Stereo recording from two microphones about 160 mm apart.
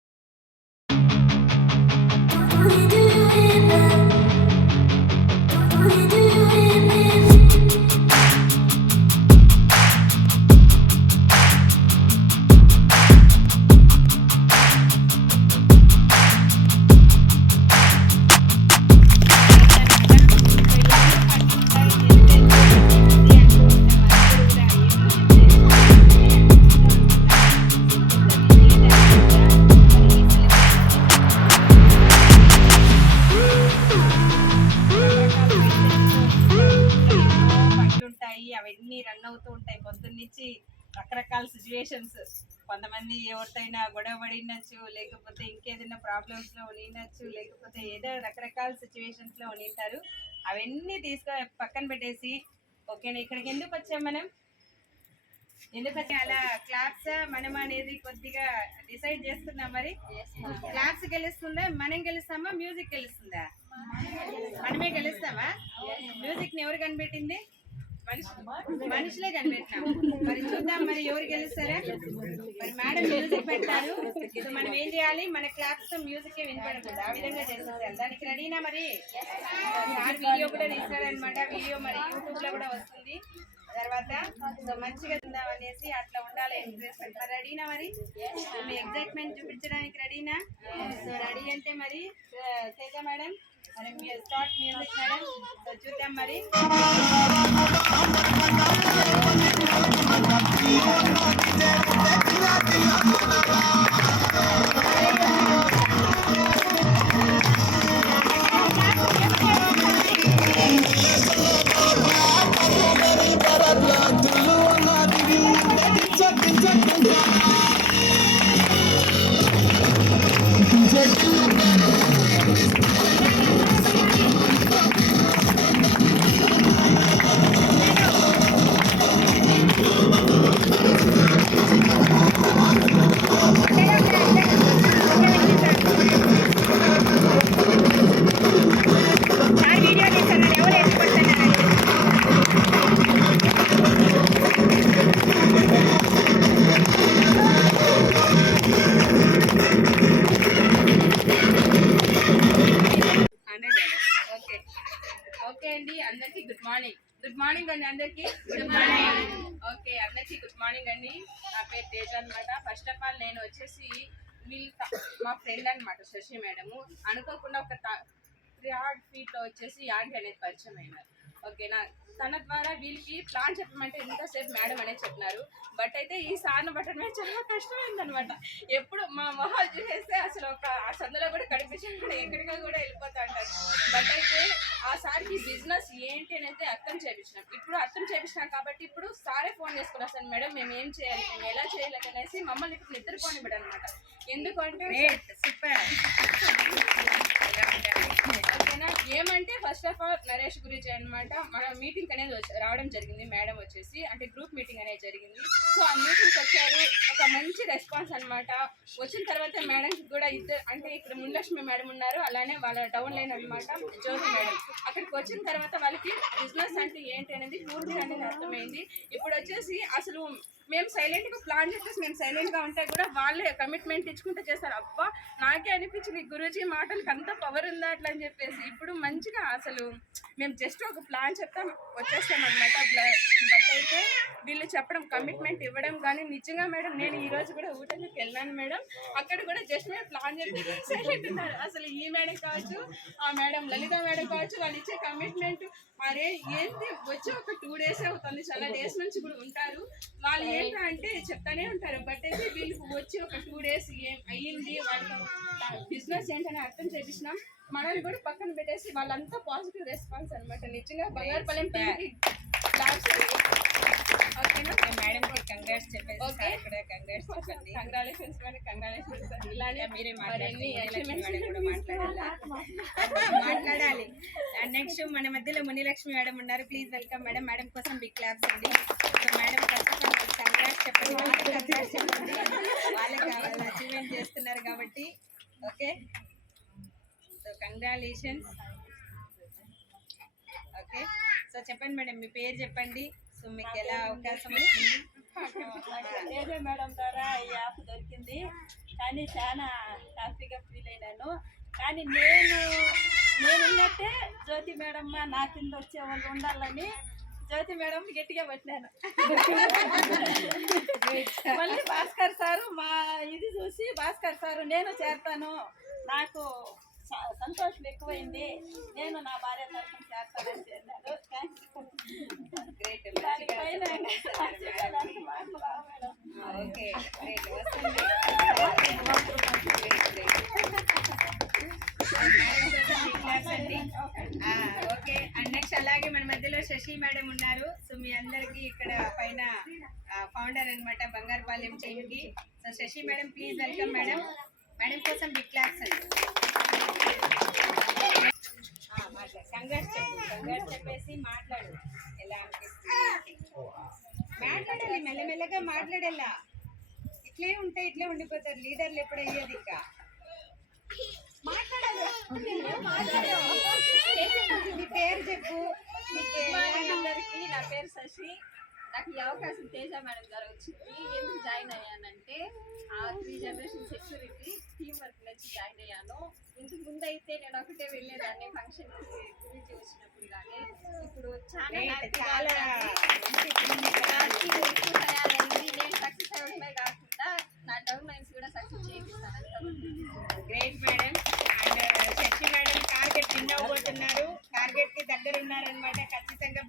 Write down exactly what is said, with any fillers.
అవన్నీ రన్ అవుతూ ఉంటాయి పొద్దున్న నుంచి రకరకాల సిచ్యువేషన్స్. కొంతమంది ఎవరితోనైనా గొడవ పడినచ్చు, లేకపోతే ఇంకేదైనా ప్రాబ్లమ్స్లో ఉండినచ్చు, లేకపోతే ఏదో రకరకాల సిచ్యువేషన్స్లో ఉండింటారు. అవన్నీ తీసుకొని పక్కన పెట్టేసి ఓకేనా ఇక్కడికి ఎందుకు వచ్చాం మనం, ఎందుకంటే అలా క్లాప్స్ మనం అనేది కొద్దిగా డిసైడ్ చేసుకున్నాం. మరి క్లాప్స్ గెలుస్తుందా మనం గెలుస్తామా మ్యూజిక్ గెలుస్తుందా? మనమే గెలుస్తామా? మ్యూజిక్ని ఎవరు కనిపెట్టింది? మనుషులే కనిపెట్టినాము. మరి చూద్దాం మరి ఎవరు గెలుస్తారా. మరి మేడం మ్యూజిక్ పెడతారు, సో మనం ఏం చేయాలి, మన క్లాప్స్ తో మ్యూజిక్ వినపడకూడదు, ఆ విధంగా చేసేసారు. దానికి రెడీనా? మరి సార్ వీడియో కూడా తీస్తారనమాట, వీడియో మరి యూట్యూబ్ లో కూడా వస్తుంది తర్వాత. సో మంచిగా ఉందాం అనేసి అట్లా ఉండాలి ఎక్సైట్మెంట్. మరి రెడీనా? మరి మీ ఎక్సైట్మెంట్ చూపించడానికి రెడీనా? సో రెడీ అంటే మరి తేజ మేడం మరి స్టార్ట్ మ్యూజిక్ మేడం. సో చూద్దాం మరి. అందరికి గుడ్ మార్నింగ్. గుడ్ మార్నింగ్ అండి అందరికి. Good morning. ఓకే అందరికి గుడ్ మార్నింగ్ అండి. నా పేరు తేజ అనమాట. ఫస్ట్ ఆఫ్ ఆల్ నేను వచ్చేసి వీళ్ళు మా ఫ్రెండ్ అనమాట శశి మేడము. అనుకోకుండా ఒక త్రీ హార్డ్ ఫీట్లో వచ్చేసి యాంటీ అనేది పరిచయం అయినారు. ఓకేనా, తన ద్వారా వీళ్ళకి ప్లాన్ చెప్పమంటే ఎంతసేపు మేడం అనేది చెప్పినారు. బట్ అయితే ఈ సార్ను పట్టడమే చాలా కష్టమైందనమాట. ఎప్పుడు మా మొహాలు చూసేస్తే అసలు ఒక ఆ సందులో కూడా కనిపించడం కూడా ఎక్కడికో కూడా వెళ్ళిపోతా ఉంటారు. బట్ అయితే ఆ సార్కి బిజినెస్ ఏంటి అని అయితే అర్థం చేయించినాం. ఇప్పుడు అర్థం చేయించినాం కాబట్టి ఇప్పుడు సారే ఫోన్ చేసుకుని వస్తాను మేడం మేము ఏం చేయాలి, మేము ఎలా చేయాలి అనేసి మమ్మల్ని ఇప్పుడు నిద్రపోని బిడ్డ అనమాట. ఎందుకంటే ఓకేనా, ఏమంటే ఫస్ట్ ఆఫ్ ఆల్ నరేష్ గురించి అనమాట మన మీటింగ్ అనేది రావడం జరిగింది. మేడం వచ్చేసి అంటే గ్రూప్ మీటింగ్ అనేది జరిగింది. సో ఆ మీటింగ్కి వచ్చారు, ఒక మంచి రెస్పాన్స్ అనమాట. వచ్చిన తర్వాత మేడంకి కూడా ఇద్దరు అంటే ఇక్కడ మునిలక్ష్మి మేడం ఉన్నారు, అలానే వాళ్ళ డౌన్ లైన్ అనమాట జ్యోతి మేడం. అక్కడికి వచ్చిన తర్వాత వాళ్ళకి బిజినెస్ అంటే ఏంటి అనేది పూర్తిగా అనేది అర్థమైంది. ఇప్పుడు వచ్చేసి అసలు మేము సైలెంట్గా ప్లాన్ చేసేసి మేము సైలెంట్గా ఉంటే కూడా వాళ్ళే కమిట్మెంట్ ఇచ్చుకుంటూ చేస్తారు. అబ్బా నాకే అనిపించింది గురూజీ మాటలకి అంత పవర్ ఉందా అట్లా అని చెప్పేసి. ఇప్పుడు మంచిగా అసలు మేము జస్ట్ ఒక ప్లాన్ చెప్తాం వచ్చేస్తాం అనమాట. బట్ అయితే వీళ్ళు చెప్పడం కమిట్మెంట్ ఇవ్వడం కానీ నిజంగా మేడం నేను ఈరోజు కూడా ఊటకి వెళ్ళాను మేడం. అక్కడ కూడా జస్ట్ మేము ప్లాన్ చెప్పి సైలెంట్ ఉన్నారు. అసలు ఈ మేడం కావచ్చు, ఆ మేడం లలిత మేడం కావచ్చు, వాళ్ళు ఇచ్చే కమిట్మెంట్ అరే ఏంటి వచ్చి ఒక టూ డేస్ అవుతుంది, చాలా డేస్ నుంచి కూడా ఉంటారు వాళ్ళు. ఏంటో అంటే చెప్తానే ఉంటారు. బట్ అయితే వీళ్ళకి వచ్చి ఒక టూ డేస్ ఏం అయ్యింది వాళ్ళకి బిజినెస్ ఏంటని అర్థం చేపించినాం. మనల్ని కూడా పక్కన పెట్టేసి వాళ్ళంతా పాజిటివ్ రెస్పాన్స్ అనమాట. నిజంగా బంగారుపాలెం ఓకేనా మేడంకి కంగ్రాట్స్ చెప్పేసి ఓకే కంగ్రాట్స్ చెప్పండి. Congratulations madam, congratulations. ఇలానే మీరే మాట్లాడండి, మేడం కూడా మాట్లాడాలి మాట్లాడాలి నెక్స్ట్ మన మధ్యలో మునిలక్ష్మి మేడం ఉన్నారు. Please welcome madam. మేడం కోసం బిగ్ క్లాప్స్ అండి. మేడం ఖచ్చితంగా కంగ్రాట్స్ చెప్పండి, వాళ్ళకి కంగ్రాట్స్ చెప్పండి, వాళ్ళకి కావాలి అచీవ్మెంట్ చేస్తున్నారు కాబట్టి. Okay so congratulations. Okay so చెప్పండి మేడం, మీ పేరు చెప్పండి. సో మీకు ఎలా అవకాశం వచ్చింది? లేదే మేడం ద్వారా ఈ యాప్ దొరికింది, కానీ చాలా హ్యాపీగా ఫీల్ అయినాను. కానీ నేను నేను ఉన్నట్టే జ్యోతి మేడమ్మ నా కింద వచ్చే వాళ్ళు ఉండాలని జ్యోతి మేడం గట్టిగా పెట్టాను. మళ్ళీ భాస్కర్ సారు మా ఇది చూసి భాస్కర్ సారు నేను చేస్తాను, నాకు సంతోషం ఎక్కువైంది, నేను నా భార్య తరఫున చేస్తానని చెప్పారు. ఓకే అండ్ నెక్స్ట్ అలాగే మన మధ్యలో శశి మేడం ఉన్నారు. సో మీ అందరికి ఇక్కడ పైన ఫౌండర్ అనమాట Bangarupalem చైన్కి. So Shashi madam please welcome madam. Madam కోసం బిగ్ క్లాప్స్ అండి. కంగ్రాట్స్ చెప్పు, కంగ్రాట్స్ చెప్పేసి మాట్లాడు. ఎలా అనిపిస్తుంది? మాట్లాడాలి, మెల్లమెల్లగా మాట్లాడేలా. ఇట్లే ఉంటే ఇట్లే ఉండిపోతారు లీడర్లు ఎప్పుడు అయ్యేది. ఇంకా మాట్లాడాలి, నీ పేరు చెప్పు. అందరికీ నా పేరు శశి. నాకు ఈ అవకాశం తేజ మేడం గారు వచ్చింది. ఎందుకు జాయిన్ అయ్యానంటే ఆ three generation security team work నుంచి జాయిన్ అయ్యాను. ఇంతకు ముందు అయితే నేను ఒకటే వెళ్ళేదాన్ని ఫంక్షన్కి గురించి వచ్చినప్పుడు, కానీ ఇప్పుడు చాలా తయారైంది. నేను సక్సెస్ అవ్వడమే కాకుండా నా డౌన్ లైన్స్ కూడా సక్సెస్ చేయిస్తాను. Great madam. And Shashi madam target win అవ్వబోతున్నారు, target కి దగ్గర ఉన్నారనమాట. ఖచ్చితంగా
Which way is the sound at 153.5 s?
80° right.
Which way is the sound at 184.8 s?
30° right (ahead or behind).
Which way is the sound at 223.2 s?
5° left (ahead or behind).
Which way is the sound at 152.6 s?
5° right (ahead or behind).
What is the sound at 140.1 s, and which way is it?
Music, 15° right (ahead or behind).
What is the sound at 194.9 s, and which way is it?
Speech, 75° right (ahead or behind).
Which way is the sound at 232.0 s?
55° right (ahead or behind).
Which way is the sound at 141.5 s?
15° right (ahead or behind).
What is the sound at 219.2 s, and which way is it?
Speech, 40° right (ahead or behind).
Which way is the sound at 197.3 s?
75° right (ahead or behind).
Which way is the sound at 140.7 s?
20° right (ahead or behind).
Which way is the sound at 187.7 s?
30° right (ahead or behind).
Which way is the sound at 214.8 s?
40° right (ahead or behind).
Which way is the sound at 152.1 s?
10° right (ahead or behind).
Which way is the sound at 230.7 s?
5° left (ahead or behind).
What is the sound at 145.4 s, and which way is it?
Music, 15° right (ahead or behind).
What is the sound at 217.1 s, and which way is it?
A woman's voice, 45° right (ahead or behind).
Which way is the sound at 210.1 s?
30° right (ahead or behind).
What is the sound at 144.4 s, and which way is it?
Music, 5° left (ahead or behind).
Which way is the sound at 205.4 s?
80° right.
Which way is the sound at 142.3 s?
Centre (ahead or behind).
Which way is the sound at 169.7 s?
25° right (ahead or behind).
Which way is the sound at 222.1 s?
25° right (ahead or behind).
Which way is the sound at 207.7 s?
30° right (ahead or behind).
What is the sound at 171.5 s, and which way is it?
A woman's voice, 30° right (ahead or behind).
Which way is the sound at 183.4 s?
90° right.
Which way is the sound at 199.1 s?
35° right (ahead or behind).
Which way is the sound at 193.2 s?
90° right.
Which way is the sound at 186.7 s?
35° right (ahead or behind).